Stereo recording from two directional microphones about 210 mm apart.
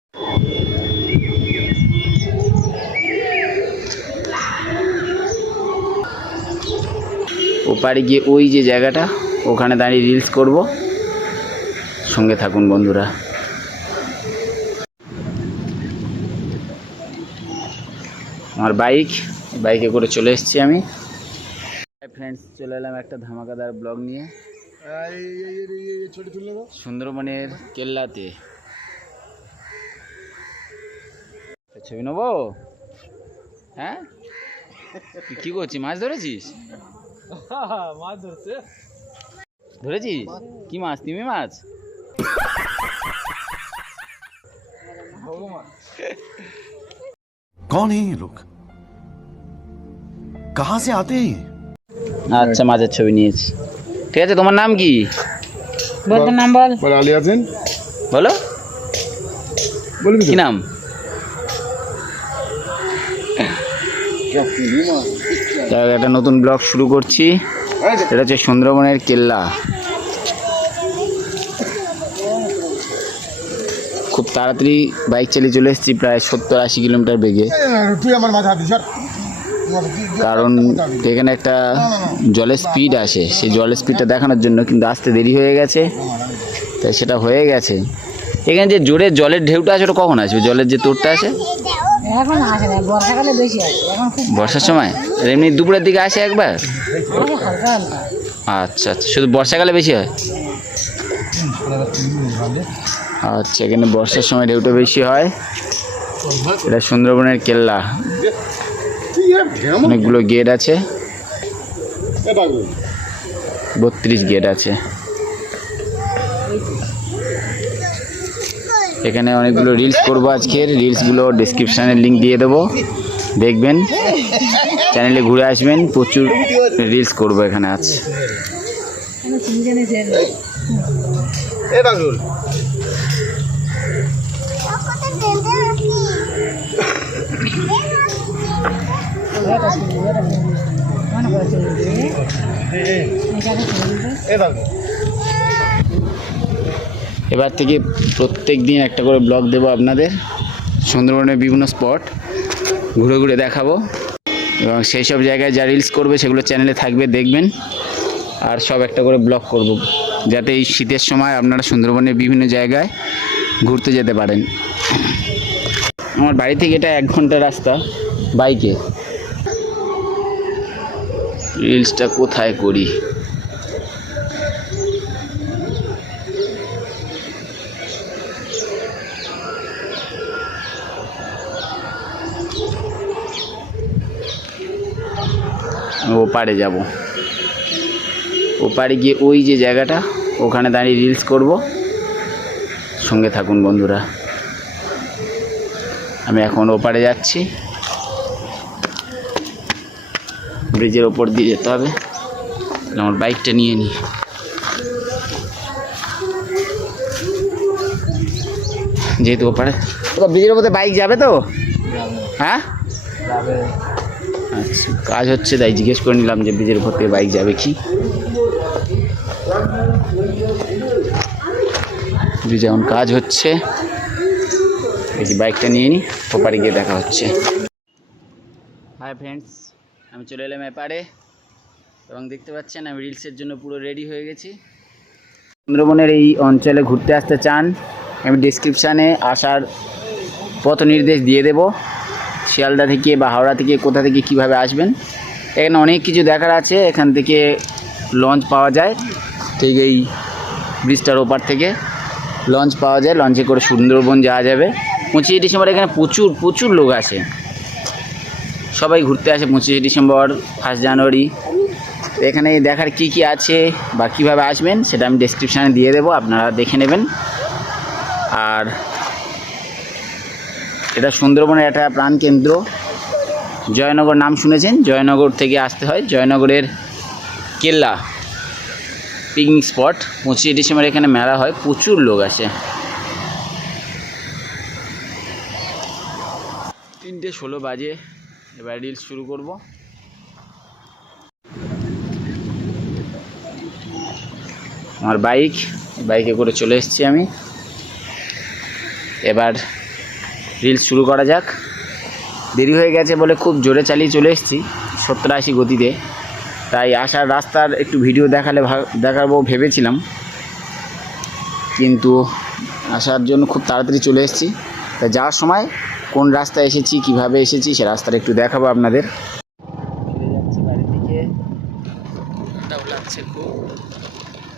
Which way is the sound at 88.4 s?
5° left (ahead or behind).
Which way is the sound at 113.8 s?
10° left (ahead or behind).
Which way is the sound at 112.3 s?
35° right (ahead or behind).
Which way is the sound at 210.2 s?
20° left (ahead or behind).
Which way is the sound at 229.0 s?
Centre (ahead or behind).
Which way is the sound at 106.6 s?
10° left (ahead or behind).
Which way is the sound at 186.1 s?
10° left (ahead or behind).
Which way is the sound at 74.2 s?
25° left (ahead or behind).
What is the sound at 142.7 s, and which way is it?
Speech, 40° right (ahead or behind).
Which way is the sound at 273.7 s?
10° left (ahead or behind).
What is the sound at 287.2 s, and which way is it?
Speech, 5° left (ahead or behind).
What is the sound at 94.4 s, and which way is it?
Speech, centre (ahead or behind).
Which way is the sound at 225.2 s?
10° left (ahead or behind).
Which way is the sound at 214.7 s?
5° left (ahead or behind).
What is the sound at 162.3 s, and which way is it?
Speech, 55° left (ahead or behind).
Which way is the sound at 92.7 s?
15° right (ahead or behind).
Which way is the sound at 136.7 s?
5° left (ahead or behind).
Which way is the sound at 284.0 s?
55° left (ahead or behind).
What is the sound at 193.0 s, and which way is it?
Speech, 5° left (ahead or behind).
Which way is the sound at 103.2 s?
20° left (ahead or behind).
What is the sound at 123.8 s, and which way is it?
Speech, 25° right (ahead or behind).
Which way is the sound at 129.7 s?
50° right (ahead or behind).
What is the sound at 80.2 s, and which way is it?
Speech, 15° left (ahead or behind).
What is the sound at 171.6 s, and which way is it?
Speech, 5° left (ahead or behind).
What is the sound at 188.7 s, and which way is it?
Speech, 5° left (ahead or behind).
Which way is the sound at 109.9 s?
Centre (ahead or behind).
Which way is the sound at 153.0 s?
50° left (ahead or behind).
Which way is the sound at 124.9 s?
5° left (ahead or behind).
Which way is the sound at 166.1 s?
45° left (ahead or behind).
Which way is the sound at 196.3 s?
5° left (ahead or behind).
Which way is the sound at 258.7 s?
5° left (ahead or behind).